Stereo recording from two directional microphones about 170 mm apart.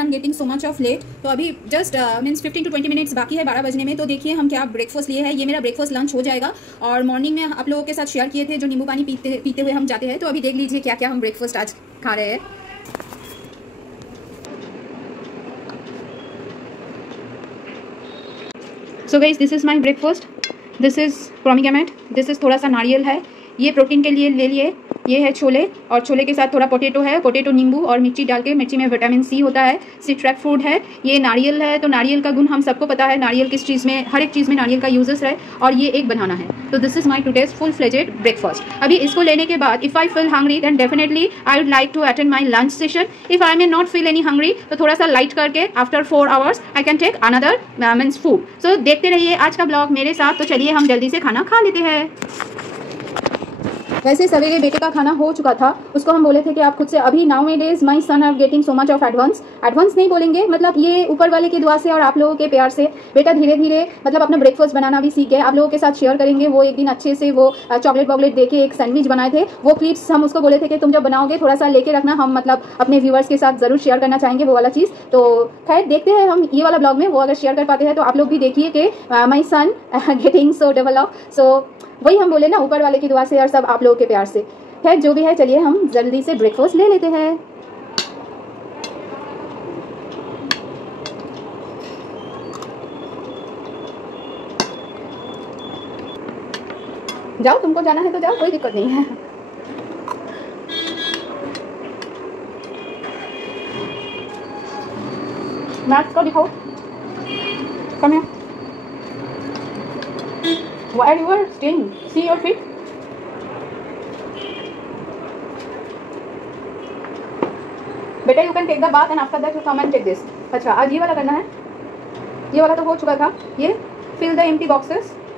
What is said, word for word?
Getting so much of late. तो अभी just means fifteen to twenty minutes बाकी है बारह बजने में। तो देखिए हम क्या ब्रेकफास्ट लिए हैं। ये मेरा ब्रेकफास्ट लंच हो जाएगा और मॉर्निंग में आप लोगों के साथ शेयर किए थे जो नींबू पानी पीते पीते हुए हम जाते हैं। तो अभी देख लीजिए क्या क्या हम ब्रेकफास्ट आज खा रहे हैं। So guys this is my breakfast. This is प्रोमिग्रेनेट, this is थोड़ा सा नारियल है, ये प्रोटीन के लिए ले लिए। ये है छोले और छोले के साथ थोड़ा पोटैटो है, पोटैटो नींबू और मिर्ची डाल के, मिर्ची में विटामिन सी होता है, सिट्रैक फूड है। ये नारियल है, तो नारियल का गुण हम सबको पता है, नारियल किस चीज़ में, हर एक चीज़ में नारियल का यूजेस है। और ये एक बनाना है। तो this is my today's full fledged breakfast. अभी इसको लेने के बाद if I feel hungry then definitely I would like to attend my lunch session. If I may not feel any hungry तो थोड़ा सा लाइट करके after four hours I can take another means food. सो देखते रहिए आज का blog मेरे साथ। तो चलिए हम जल्दी से खाना खा लेते हैं। वैसे सवेरे बेटे का खाना हो चुका था, उसको हम बोले थे कि आप खुद से अभी now may days my sun are getting so much of advance advance नहीं बोलेंगे, मतलब ये ऊपर वाले की दुआ से और आप लोगों के प्यार से बेटा धीरे धीरे मतलब अपना ब्रेकफास्ट बनाना भी सीखे। आप लोगों के साथ शेयर करेंगे। वो एक दिन अच्छे से वो चॉकलेट वॉकलेट दे के एक सैंडविच बनाए थे, वो क्लिप्स हम उसको बोले थे कि तुम जब बनाओगे थोड़ा सा लेके रखना, हम मतलब अपने व्यूअर्स के साथ जरूर शेयर करना चाहेंगे वो वाला चीज़। तो खैर देखते हैं हम ये वाला ब्लॉग में, वो अगर शेयर कर पाते हैं तो आप लोग भी देखिए कि माई सन गेटिंग सो डेवलप। सो वही हम बोले ना, ऊपर वाले की दुआ से और सब आप लोगों के प्यार से। खैर जो भी है, चलिए हम जल्दी से ब्रेकफास्ट ले लेते हैं। जाओ, तुमको जाना है तो जाओ, कोई दिक्कत नहीं है। मैथ को दिखाओ, come here. Why you are staying? See your feet. बेटा you can take the bath and after that you come and take this. अच्छा आज ये वाला करना है, ये वाला तो हो चुका था। ये fill the empty boxes.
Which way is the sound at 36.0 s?
5° left (ahead or behind).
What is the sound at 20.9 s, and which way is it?
Speech, centre (ahead or behind).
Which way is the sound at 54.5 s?
Centre (ahead or behind).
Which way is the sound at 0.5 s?
20° left (ahead or behind).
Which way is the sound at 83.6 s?
5° left (ahead or behind).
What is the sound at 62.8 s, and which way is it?
A woman's voice, 5° left (ahead or behind).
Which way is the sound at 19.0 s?
Centre (ahead or behind).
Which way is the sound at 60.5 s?
10° left (ahead or behind).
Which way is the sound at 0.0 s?
15° left (ahead or behind).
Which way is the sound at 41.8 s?
5° left (ahead or behind).